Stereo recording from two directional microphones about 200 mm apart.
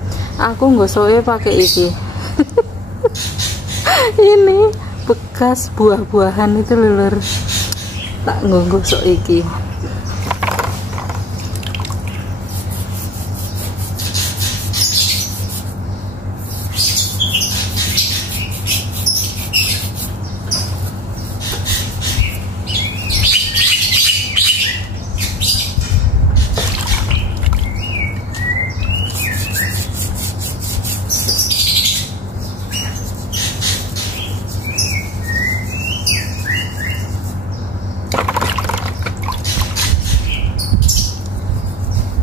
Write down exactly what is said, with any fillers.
Aku nggosoke pakai iki. Ini bekas buah-buahan itu lur. Tak nggosok iki.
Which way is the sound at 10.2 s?
10° right (ahead or behind).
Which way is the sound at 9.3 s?
15° left (ahead or behind).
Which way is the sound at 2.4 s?
15° left (ahead or behind).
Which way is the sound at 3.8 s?
15° left (ahead or behind).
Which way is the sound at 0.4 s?
20° left (ahead or behind).